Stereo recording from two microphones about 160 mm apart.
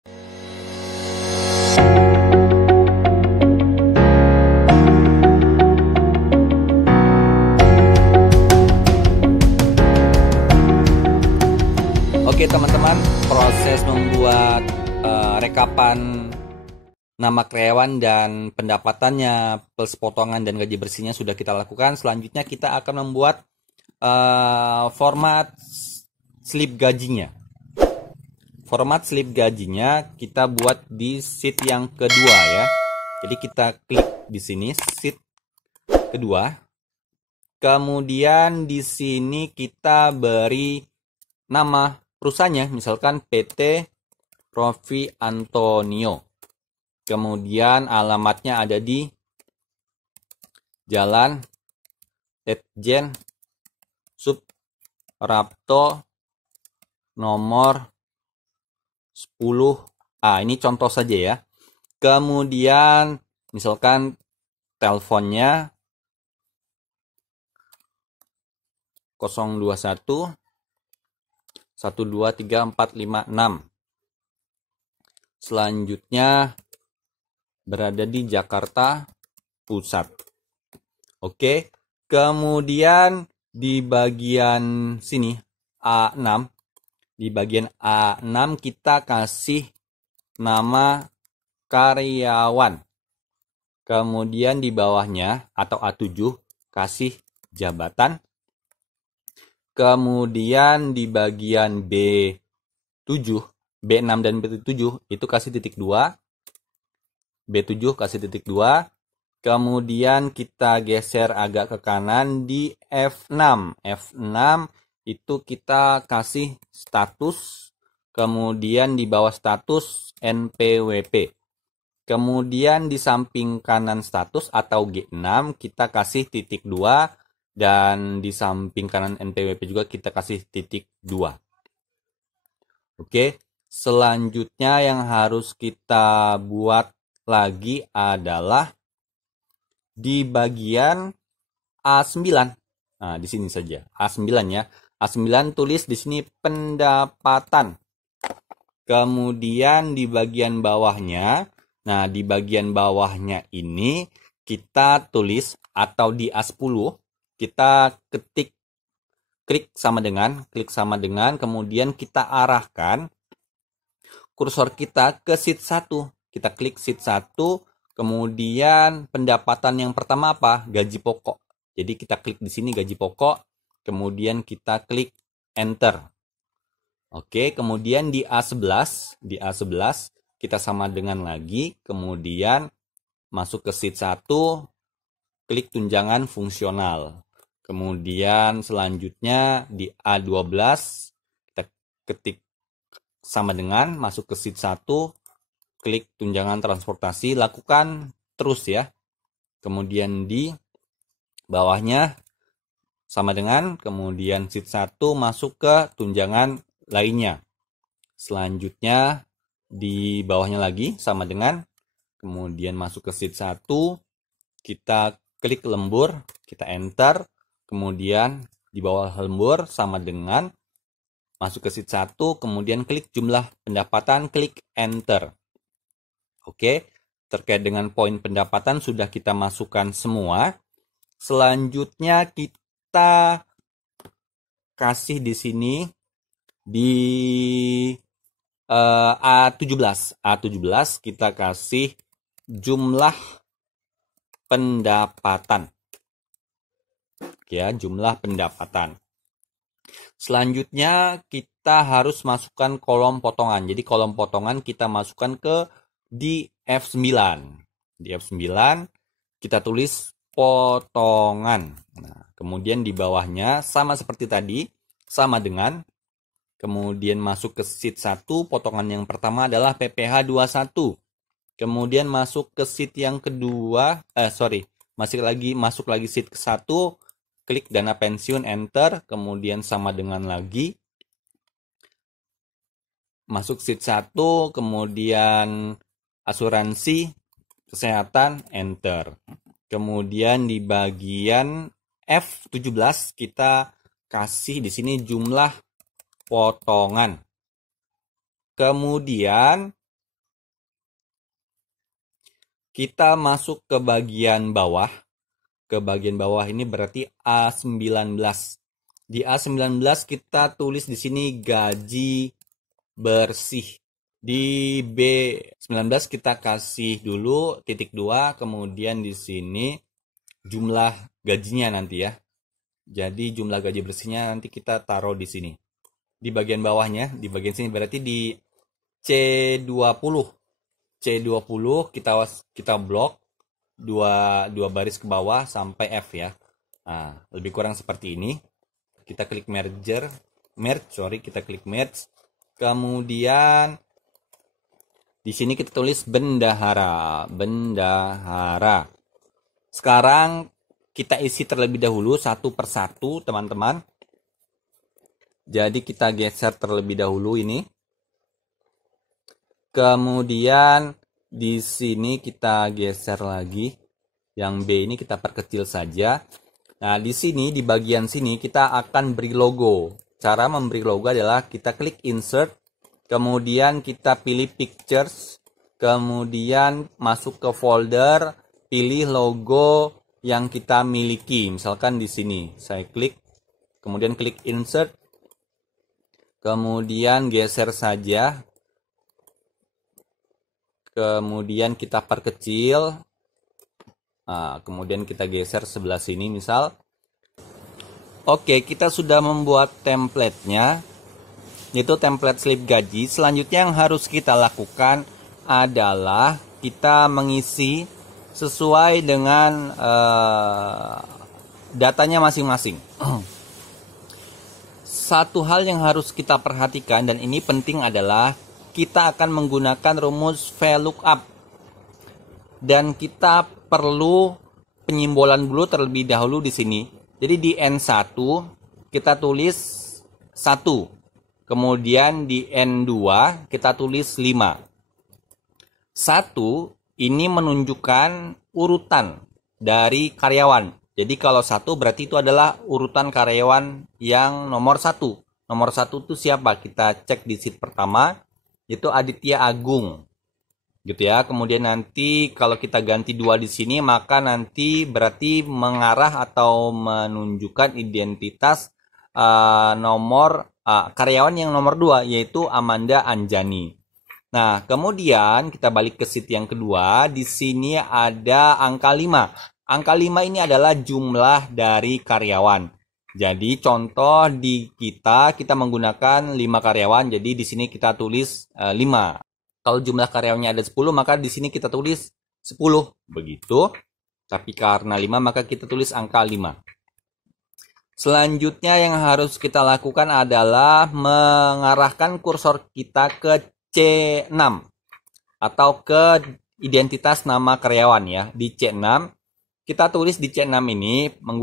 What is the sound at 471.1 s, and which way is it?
Speech, 40° left (ahead or behind).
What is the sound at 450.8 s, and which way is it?
Speech, 35° left (ahead or behind).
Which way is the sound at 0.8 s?
Centre (ahead or behind).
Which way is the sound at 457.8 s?
35° left (ahead or behind).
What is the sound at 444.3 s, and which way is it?
Speech, 30° left (ahead or behind).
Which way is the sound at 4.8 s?
Centre (ahead or behind).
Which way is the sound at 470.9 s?
25° left (ahead or behind).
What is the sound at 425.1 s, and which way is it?
A man's voice, 35° left (ahead or behind).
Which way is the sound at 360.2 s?
30° left (ahead or behind).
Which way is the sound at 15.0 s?
50° left (ahead or behind).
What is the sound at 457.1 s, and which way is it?
Speech, 25° left (ahead or behind).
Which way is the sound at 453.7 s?
35° left (ahead or behind).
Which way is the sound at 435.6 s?
40° left (ahead or behind).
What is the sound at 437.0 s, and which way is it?
Speech, 40° left (ahead or behind).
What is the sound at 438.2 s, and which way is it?
Speech, 25° left (ahead or behind).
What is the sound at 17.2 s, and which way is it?
Speech, 55° left (ahead or behind).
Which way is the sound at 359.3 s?
30° left (ahead or behind).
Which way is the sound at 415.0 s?
35° left (ahead or behind).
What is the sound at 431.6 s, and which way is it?
Speech, 30° left (ahead or behind).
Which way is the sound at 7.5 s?
Centre (ahead or behind).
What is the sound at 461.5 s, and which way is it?
Speech, 20° left (ahead or behind).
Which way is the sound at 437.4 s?
30° left (ahead or behind).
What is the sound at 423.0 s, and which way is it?
A man's voice, 40° left (ahead or behind).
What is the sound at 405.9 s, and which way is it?
A man's voice, 40° left (ahead or behind).